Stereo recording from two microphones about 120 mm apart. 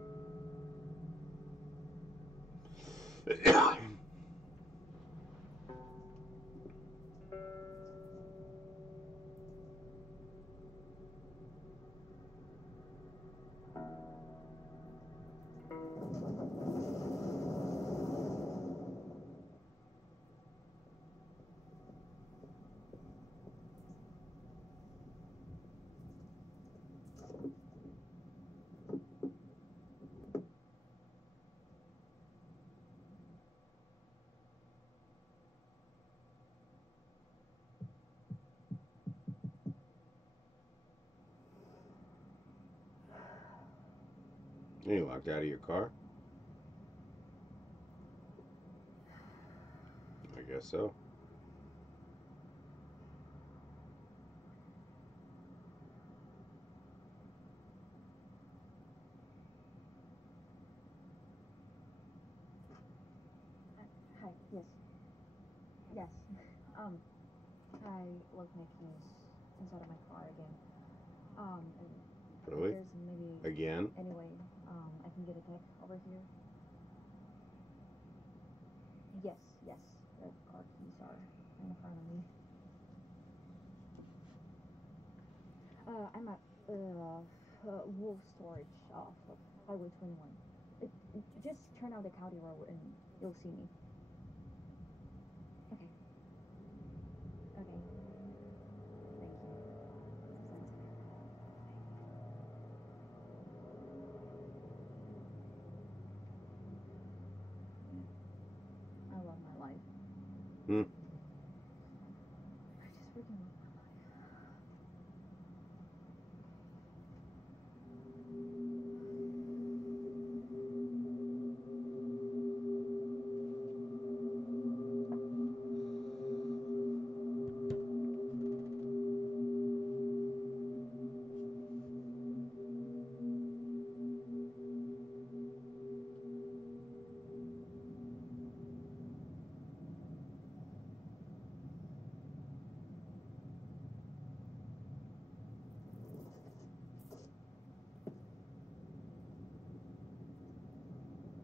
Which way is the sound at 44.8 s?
5° left (ahead or behind).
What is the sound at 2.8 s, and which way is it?
Throat clearing, 5° left (ahead or behind).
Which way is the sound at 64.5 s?
25° left (ahead or behind).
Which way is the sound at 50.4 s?
5° left (ahead or behind).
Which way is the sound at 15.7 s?
25° left (ahead or behind).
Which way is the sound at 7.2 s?
30° left (ahead or behind).